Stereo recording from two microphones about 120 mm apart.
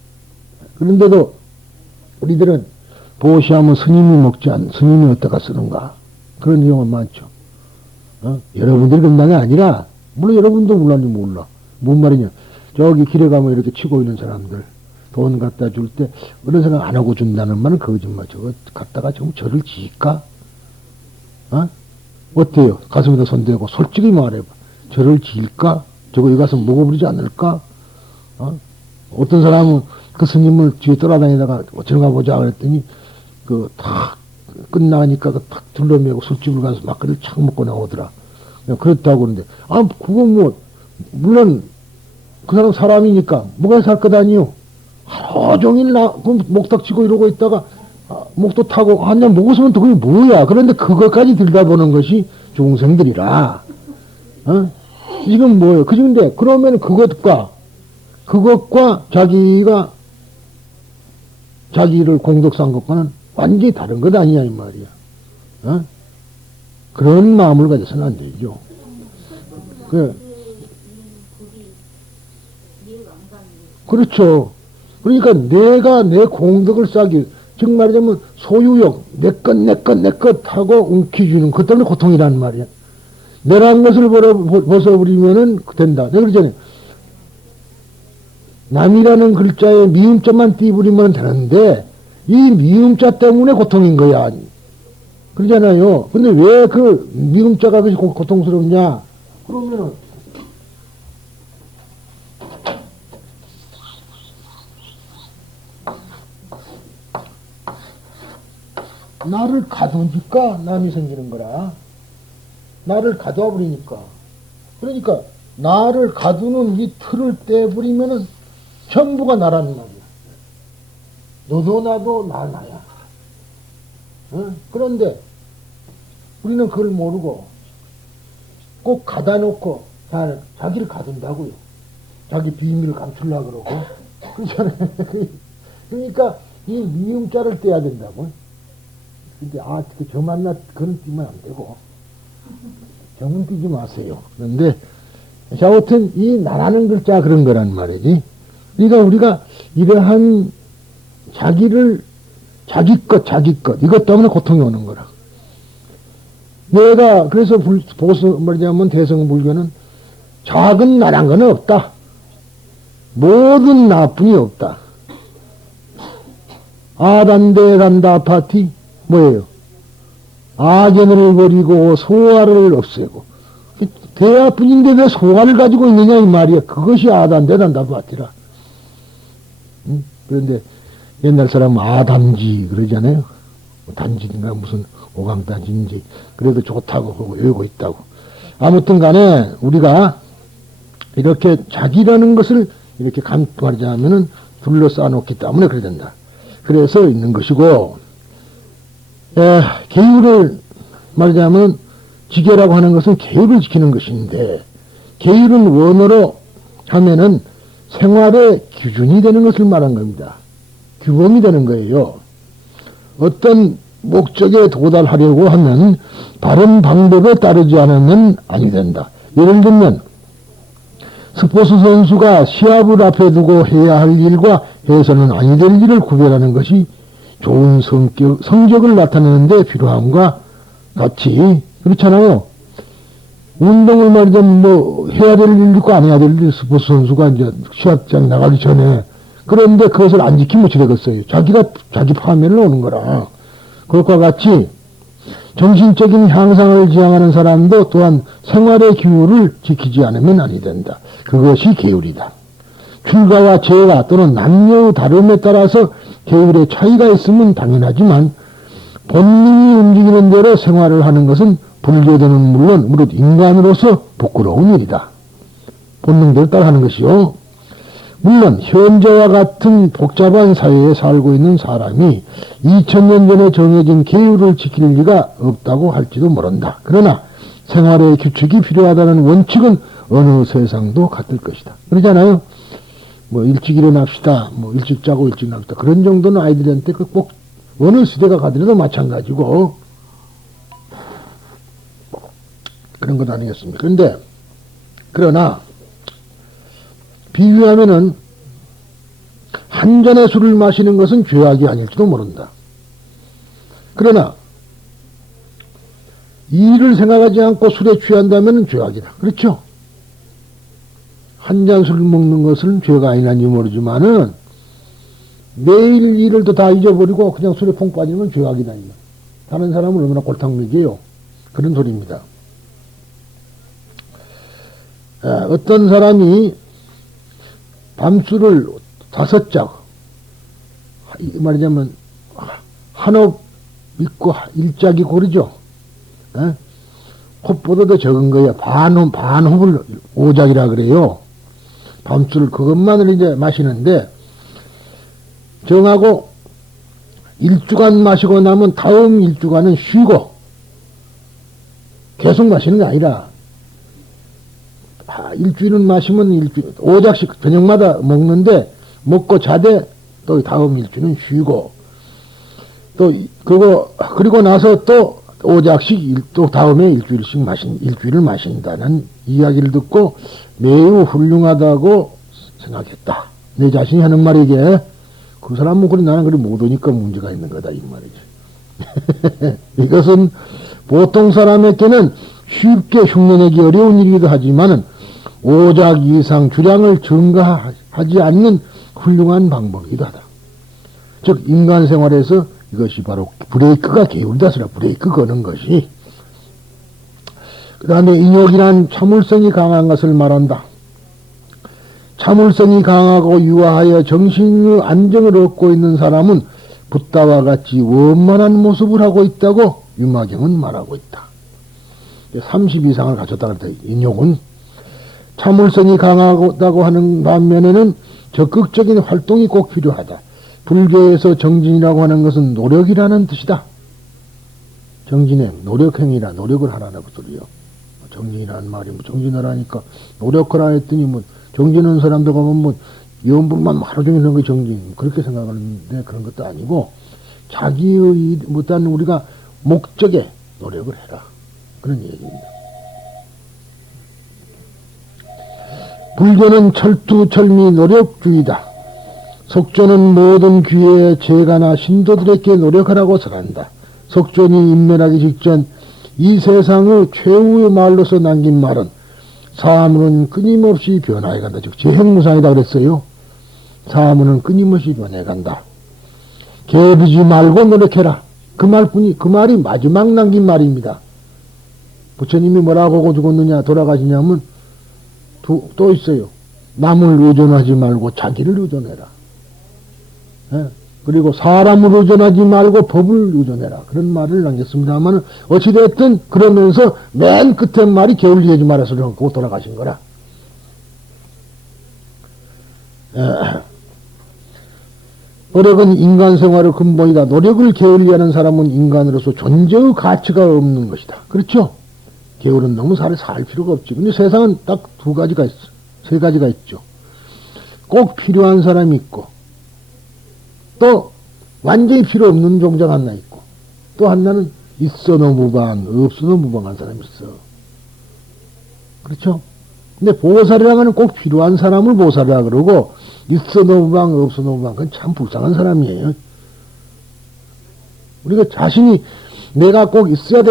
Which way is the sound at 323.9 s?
45° right (ahead or behind).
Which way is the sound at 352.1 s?
45° right (ahead or behind).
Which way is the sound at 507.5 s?
40° right (ahead or behind).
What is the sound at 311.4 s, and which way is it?
A man's voice, 45° right (ahead or behind).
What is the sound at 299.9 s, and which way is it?
A man's voice, 45° right (ahead or behind).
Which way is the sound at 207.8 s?
40° right (ahead or behind).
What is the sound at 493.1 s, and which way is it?
Speech, 45° right (ahead or behind).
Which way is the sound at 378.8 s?
40° right (ahead or behind).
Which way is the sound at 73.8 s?
40° right (ahead or behind).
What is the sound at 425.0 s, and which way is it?
Speech, 40° right (ahead or behind).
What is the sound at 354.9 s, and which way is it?
A man's voice, 40° right (ahead or behind).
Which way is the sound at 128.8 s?
40° right (ahead or behind).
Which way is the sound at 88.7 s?
45° right (ahead or behind).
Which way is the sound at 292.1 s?
40° right (ahead or behind).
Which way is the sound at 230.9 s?
40° right (ahead or behind).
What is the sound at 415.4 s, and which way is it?
Speech, 40° right (ahead or behind).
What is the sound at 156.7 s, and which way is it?
A man's voice, 45° right (ahead or behind).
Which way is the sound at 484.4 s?
40° right (ahead or behind).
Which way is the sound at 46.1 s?
45° right (ahead or behind).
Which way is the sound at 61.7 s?
45° right (ahead or behind).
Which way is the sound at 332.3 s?
45° right (ahead or behind).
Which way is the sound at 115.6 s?
45° right (ahead or behind).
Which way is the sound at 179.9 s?
45° right (ahead or behind).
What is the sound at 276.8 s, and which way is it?
Speech, 45° right (ahead or behind).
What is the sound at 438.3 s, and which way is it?
Speech, 45° right (ahead or behind).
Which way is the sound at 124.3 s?
45° right (ahead or behind).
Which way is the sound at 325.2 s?
40° right (ahead or behind).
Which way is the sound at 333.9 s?
40° right (ahead or behind).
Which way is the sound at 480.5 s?
40° right (ahead or behind).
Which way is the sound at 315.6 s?
40° right (ahead or behind).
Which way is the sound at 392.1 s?
40° right (ahead or behind).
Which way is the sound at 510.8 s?
40° right (ahead or behind).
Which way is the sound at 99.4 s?
45° right (ahead or behind).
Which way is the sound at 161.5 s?
45° right (ahead or behind).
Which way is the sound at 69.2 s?
40° right (ahead or behind).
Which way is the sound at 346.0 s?
45° right (ahead or behind).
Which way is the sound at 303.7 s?
40° right (ahead or behind).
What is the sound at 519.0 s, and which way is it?
A man's voice, 40° right (ahead or behind).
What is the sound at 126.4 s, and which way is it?
Speech, 45° right (ahead or behind).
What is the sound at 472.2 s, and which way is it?
A man's voice, 40° right (ahead or behind).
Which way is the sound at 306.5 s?
40° right (ahead or behind).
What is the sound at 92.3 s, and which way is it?
A man's voice, 45° right (ahead or behind).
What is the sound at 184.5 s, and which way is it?
A man's voice, 45° right (ahead or behind).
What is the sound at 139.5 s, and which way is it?
A man's voice, 45° right (ahead or behind).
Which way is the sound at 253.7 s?
45° right (ahead or behind).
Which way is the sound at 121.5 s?
45° right (ahead or behind).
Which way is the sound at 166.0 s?
45° right (ahead or behind).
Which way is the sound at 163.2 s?
50° right (ahead or behind).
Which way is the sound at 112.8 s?
45° right (ahead or behind).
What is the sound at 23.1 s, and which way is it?
Speech, 45° right (ahead or behind).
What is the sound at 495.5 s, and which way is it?
A man's voice, 45° right (ahead or behind).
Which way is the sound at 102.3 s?
45° right (ahead or behind).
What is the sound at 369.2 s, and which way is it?
A man's voice, 40° right (ahead or behind).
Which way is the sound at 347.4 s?
40° right (ahead or behind).